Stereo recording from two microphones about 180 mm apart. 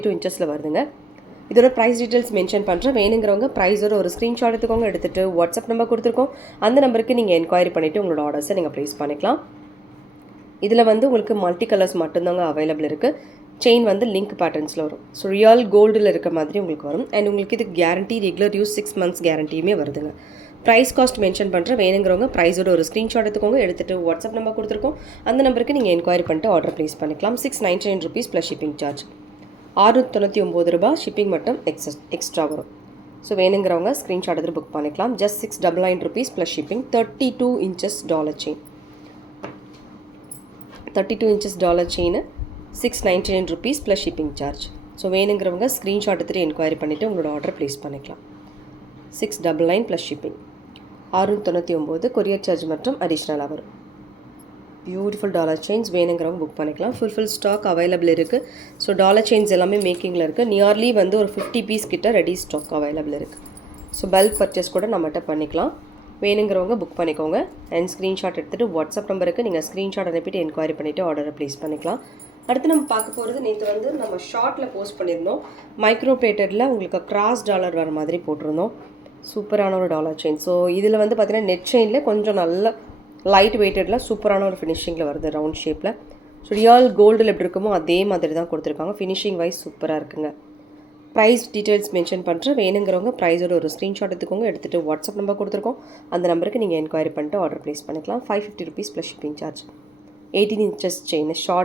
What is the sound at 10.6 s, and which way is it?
A woman's voice, 15° right (ahead or behind).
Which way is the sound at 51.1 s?
25° right (ahead or behind).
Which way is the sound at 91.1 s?
20° right (ahead or behind).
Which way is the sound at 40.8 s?
25° right (ahead or behind).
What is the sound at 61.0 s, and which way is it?
A woman's voice, 35° right (ahead or behind).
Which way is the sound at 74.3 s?
60° right (ahead or behind).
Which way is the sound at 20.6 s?
40° right (ahead or behind).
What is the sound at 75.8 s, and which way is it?
A woman's voice, 35° right (ahead or behind).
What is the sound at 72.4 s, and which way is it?
A woman's voice, 35° right (ahead or behind).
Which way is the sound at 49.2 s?
30° right (ahead or behind).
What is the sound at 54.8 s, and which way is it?
A woman's voice, 15° right (ahead or behind).